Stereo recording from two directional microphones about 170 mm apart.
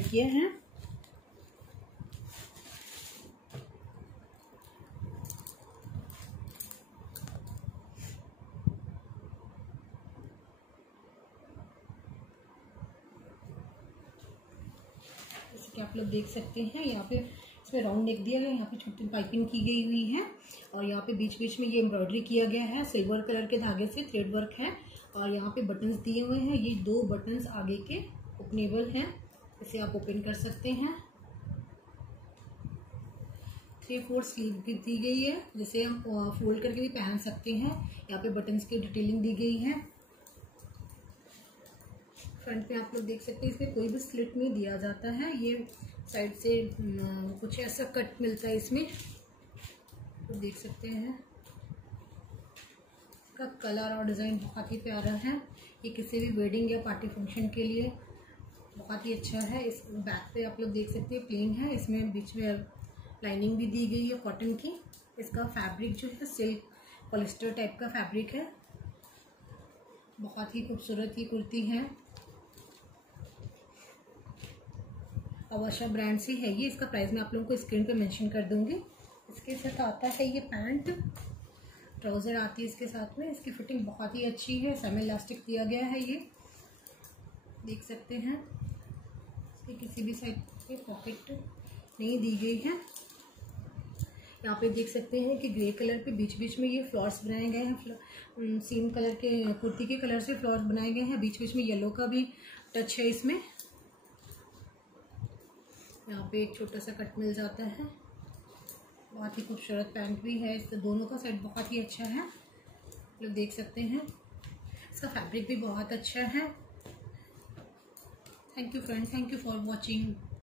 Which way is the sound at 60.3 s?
60° left (ahead or behind).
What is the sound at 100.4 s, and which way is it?
Speech, 55° left (ahead or behind).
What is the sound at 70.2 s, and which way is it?
A woman's voice, 50° left (ahead or behind).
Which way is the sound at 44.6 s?
60° left (ahead or behind).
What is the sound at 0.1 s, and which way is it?
Speech, 50° left (ahead or behind).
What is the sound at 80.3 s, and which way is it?
Speech, 70° left (ahead or behind).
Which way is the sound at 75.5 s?
60° left (ahead or behind).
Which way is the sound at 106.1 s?
70° left (ahead or behind).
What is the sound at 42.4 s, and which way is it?
Speech, 60° left (ahead or behind).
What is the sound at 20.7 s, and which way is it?
Speech, 45° left (ahead or behind).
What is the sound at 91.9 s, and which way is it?
Speech, 65° left (ahead or behind).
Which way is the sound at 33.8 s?
55° left (ahead or behind).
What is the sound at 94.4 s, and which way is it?
Speech, 65° left (ahead or behind).